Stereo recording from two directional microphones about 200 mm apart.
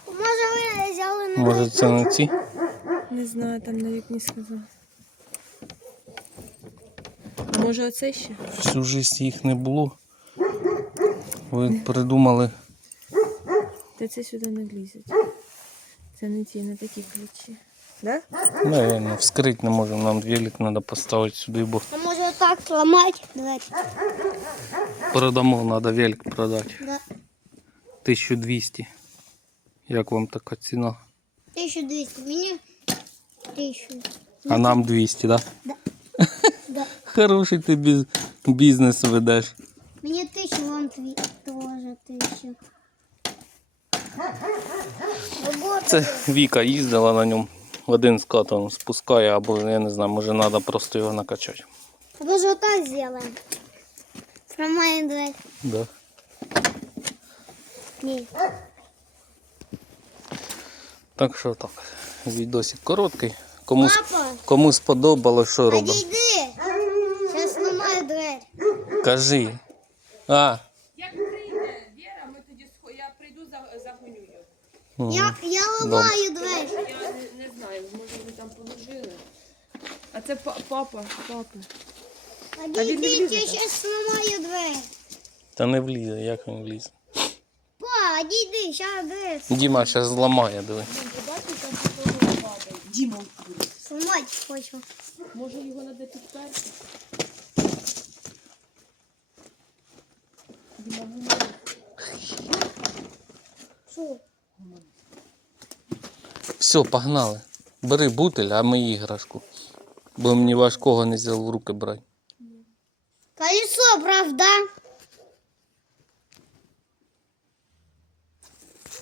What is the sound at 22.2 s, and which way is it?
Speech, 20° right (ahead or behind).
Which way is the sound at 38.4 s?
25° right (ahead or behind).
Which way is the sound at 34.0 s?
5° right (ahead or behind).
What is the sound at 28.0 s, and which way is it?
Speech, 10° right (ahead or behind).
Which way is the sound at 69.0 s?
15° right (ahead or behind).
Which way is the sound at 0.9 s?
45° right (ahead or behind).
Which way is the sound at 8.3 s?
30° right (ahead or behind).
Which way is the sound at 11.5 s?
30° right (ahead or behind).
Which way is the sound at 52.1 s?
20° right (ahead or behind).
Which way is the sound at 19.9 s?
5° right (ahead or behind).